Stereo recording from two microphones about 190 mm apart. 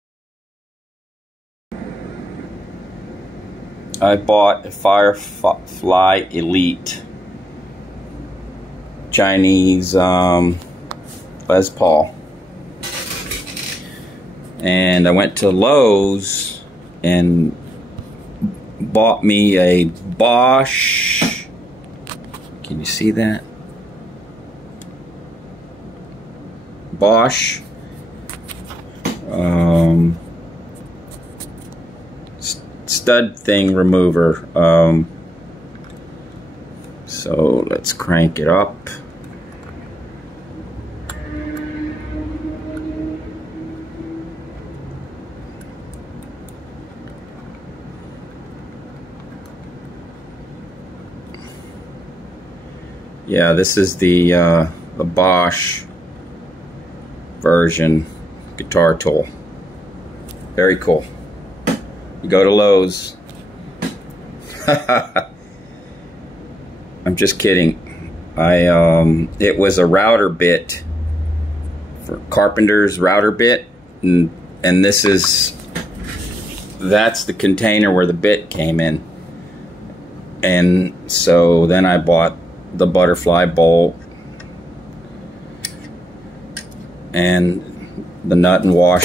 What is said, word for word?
I bought a Firefly Elite Chinese um, Les Paul, and I went to Lowe's and bought me a Bosch. Can you see that? Bosch um, stud thing remover. Um, so let's crank it up. Yeah, this is the uh, the Bosch version guitar tool. Very cool. You go to Lowe's. I'm just kidding. I um, it was a router bit for Carpenter's router bit, and and this is that's the container where the bit came in. And so then I bought the butterfly bolt and the nut and wash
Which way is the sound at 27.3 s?
65° left (ahead or behind).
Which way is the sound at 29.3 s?
5° left (ahead or behind).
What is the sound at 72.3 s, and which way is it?
Speech, 15° left (ahead or behind).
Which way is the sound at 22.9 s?
65° left (ahead or behind).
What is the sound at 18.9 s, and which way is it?
Speech, 10° left (ahead or behind).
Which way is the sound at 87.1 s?
15° left (ahead or behind).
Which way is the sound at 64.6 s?
15° left (ahead or behind).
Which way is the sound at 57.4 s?
10° left (ahead or behind).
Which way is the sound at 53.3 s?
10° left (ahead or behind).